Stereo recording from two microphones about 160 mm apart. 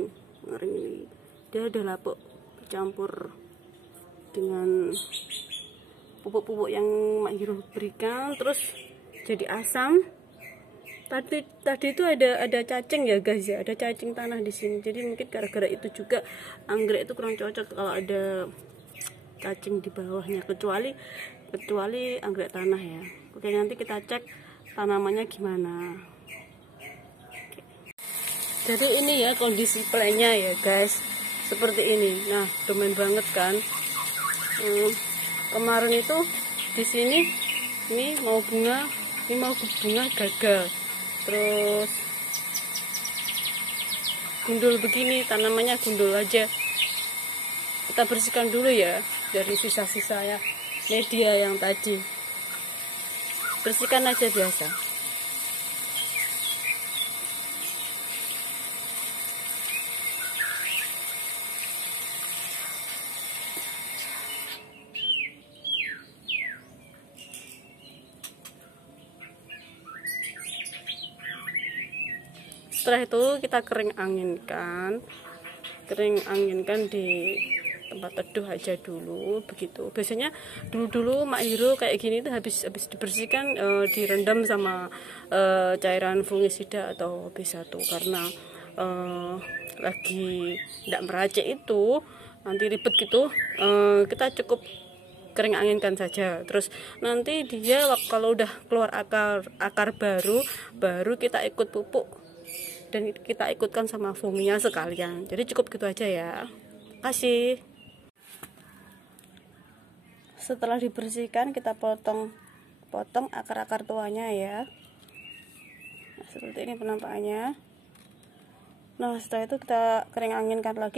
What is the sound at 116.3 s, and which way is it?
A woman's voice, centre (ahead or behind).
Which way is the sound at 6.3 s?
15° right (ahead or behind).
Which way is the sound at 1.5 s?
15° right (ahead or behind).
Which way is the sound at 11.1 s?
10° right (ahead or behind).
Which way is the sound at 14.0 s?
75° left (ahead or behind).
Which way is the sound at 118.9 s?
Centre (ahead or behind).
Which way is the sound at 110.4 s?
Centre (ahead or behind).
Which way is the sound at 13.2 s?
Centre (ahead or behind).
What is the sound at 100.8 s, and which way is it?
A woman's voice, centre (ahead or behind).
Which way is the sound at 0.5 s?
15° right (ahead or behind).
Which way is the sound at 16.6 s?
Centre (ahead or behind).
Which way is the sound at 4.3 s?
15° right (ahead or behind).